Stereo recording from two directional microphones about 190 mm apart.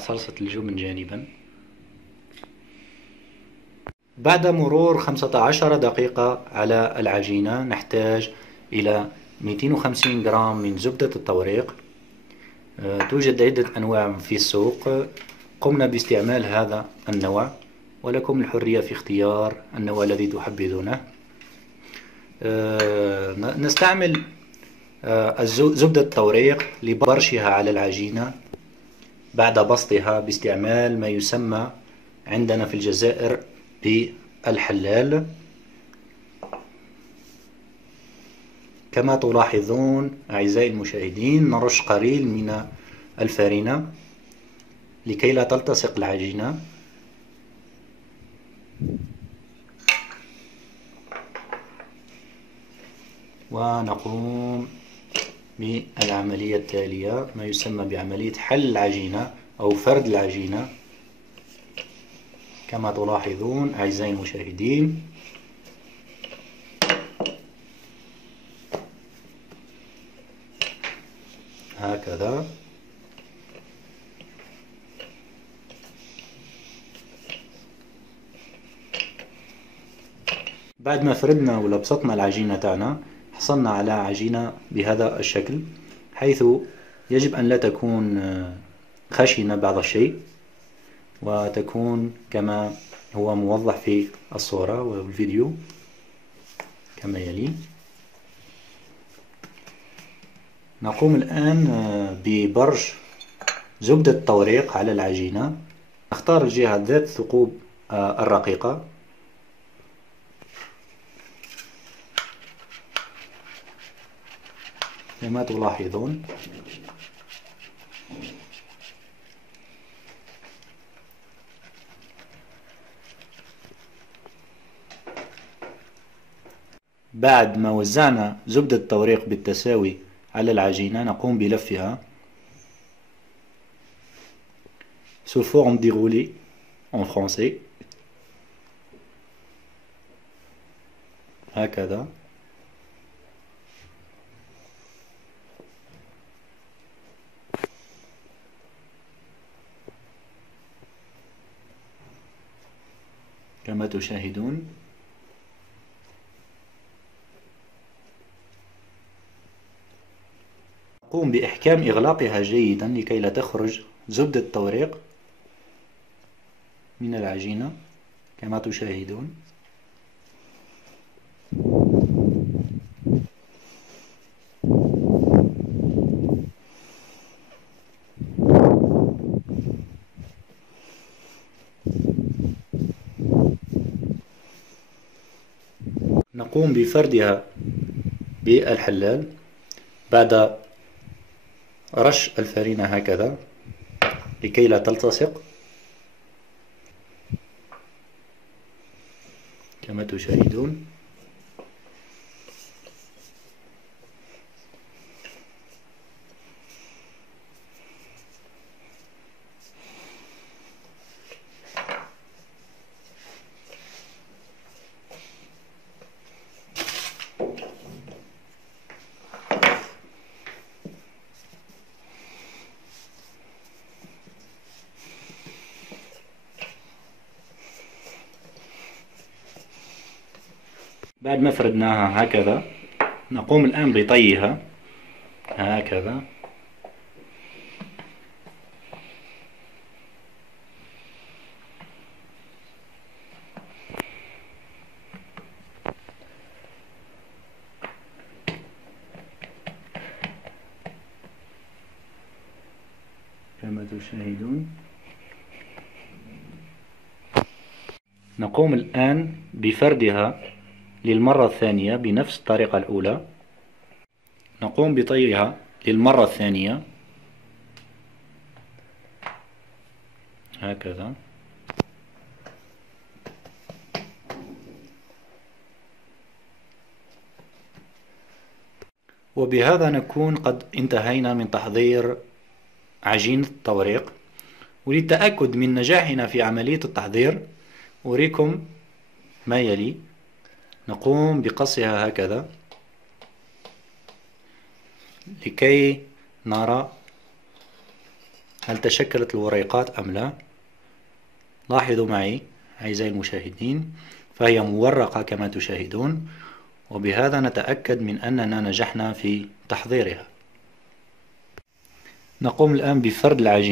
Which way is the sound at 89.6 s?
5° right (ahead or behind).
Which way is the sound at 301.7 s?
10° right (ahead or behind).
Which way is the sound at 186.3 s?
20° right (ahead or behind).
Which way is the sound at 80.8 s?
5° right (ahead or behind).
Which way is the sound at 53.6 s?
15° right (ahead or behind).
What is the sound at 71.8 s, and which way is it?
Speech, 15° right (ahead or behind).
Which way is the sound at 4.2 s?
10° right (ahead or behind).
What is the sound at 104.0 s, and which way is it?
Speech, 5° right (ahead or behind).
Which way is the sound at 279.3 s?
10° right (ahead or behind).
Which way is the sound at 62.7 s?
15° right (ahead or behind).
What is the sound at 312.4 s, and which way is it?
Speech, 5° right (ahead or behind).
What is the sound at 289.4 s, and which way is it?
Speech, 5° right (ahead or behind).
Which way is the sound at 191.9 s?
20° right (ahead or behind).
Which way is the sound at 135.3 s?
15° right (ahead or behind).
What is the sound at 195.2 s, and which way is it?
Speech, 20° right (ahead or behind).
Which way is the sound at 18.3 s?
5° right (ahead or behind).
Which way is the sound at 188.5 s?
15° right (ahead or behind).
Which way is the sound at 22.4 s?
5° right (ahead or behind).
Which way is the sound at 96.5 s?
10° right (ahead or behind).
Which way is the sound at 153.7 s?
15° right (ahead or behind).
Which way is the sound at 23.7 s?
5° right (ahead or behind).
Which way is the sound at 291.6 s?
10° right (ahead or behind).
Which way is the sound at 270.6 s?
10° right (ahead or behind).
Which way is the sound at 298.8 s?
5° right (ahead or behind).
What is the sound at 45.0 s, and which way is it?
Speech, 5° right (ahead or behind).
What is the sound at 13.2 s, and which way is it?
A man's voice, 10° right (ahead or behind).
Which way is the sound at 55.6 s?
15° right (ahead or behind).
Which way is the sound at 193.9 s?
15° right (ahead or behind).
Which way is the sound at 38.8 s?
10° right (ahead or behind).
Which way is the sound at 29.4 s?
10° right (ahead or behind).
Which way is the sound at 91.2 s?
5° right (ahead or behind).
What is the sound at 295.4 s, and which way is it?
Speech, 5° right (ahead or behind).